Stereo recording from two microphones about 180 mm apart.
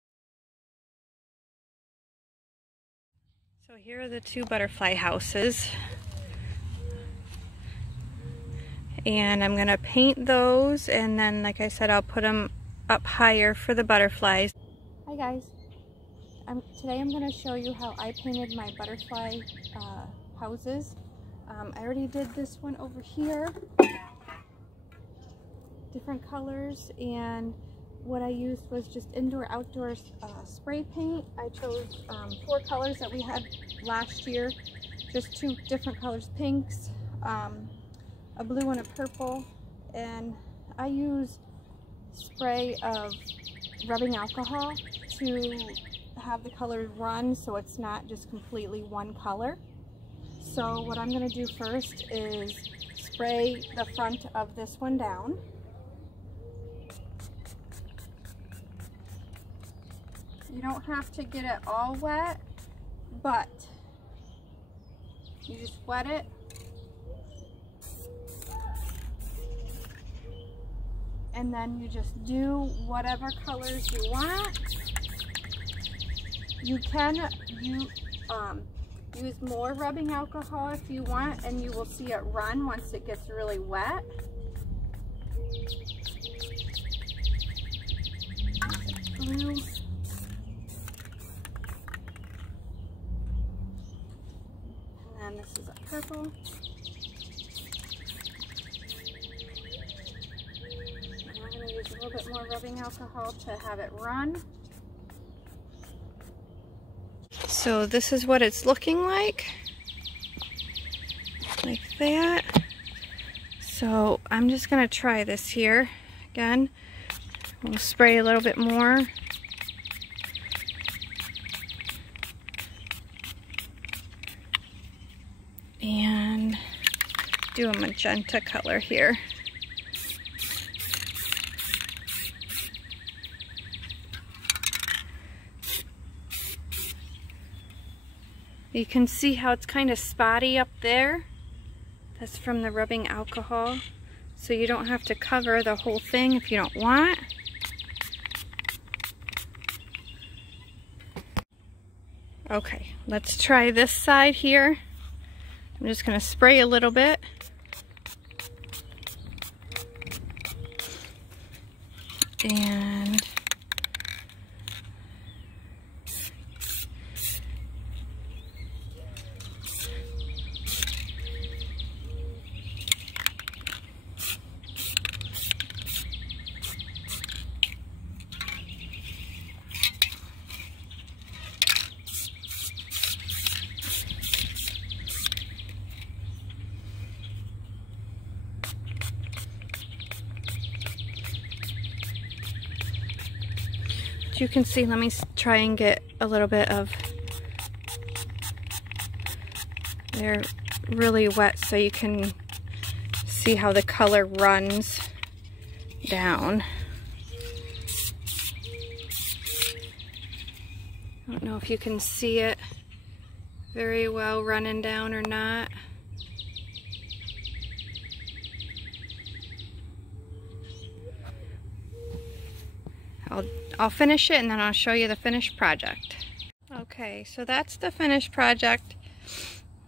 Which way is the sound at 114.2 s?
10° right (ahead or behind).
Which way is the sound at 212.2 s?
5° left (ahead or behind).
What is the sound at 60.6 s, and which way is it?
A woman's voice, centre (ahead or behind).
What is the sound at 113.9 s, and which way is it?
Speech, 20° right (ahead or behind).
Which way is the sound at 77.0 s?
10° left (ahead or behind).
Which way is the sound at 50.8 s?
5° right (ahead or behind).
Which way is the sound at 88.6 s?
Centre (ahead or behind).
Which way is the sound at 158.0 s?
20° right (ahead or behind).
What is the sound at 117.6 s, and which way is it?
A woman's voice, 15° left (ahead or behind).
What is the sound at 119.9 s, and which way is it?
Bird vocalization, 15° right (ahead or behind).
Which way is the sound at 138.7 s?
Centre (ahead or behind).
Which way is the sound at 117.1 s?
15° right (ahead or behind).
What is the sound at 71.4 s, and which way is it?
Speech, 5° left (ahead or behind).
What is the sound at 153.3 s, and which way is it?
A woman's voice, 10° right (ahead or behind).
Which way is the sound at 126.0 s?
25° right (ahead or behind).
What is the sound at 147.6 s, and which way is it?
Bird, 20° right (ahead or behind).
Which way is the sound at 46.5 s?
5° right (ahead or behind).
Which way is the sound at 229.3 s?
Centre (ahead or behind).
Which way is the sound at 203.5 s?
10° left (ahead or behind).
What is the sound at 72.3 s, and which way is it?
Speech, 5° right (ahead or behind).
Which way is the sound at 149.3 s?
20° right (ahead or behind).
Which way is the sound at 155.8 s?
10° left (ahead or behind).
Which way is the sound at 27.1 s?
5° right (ahead or behind).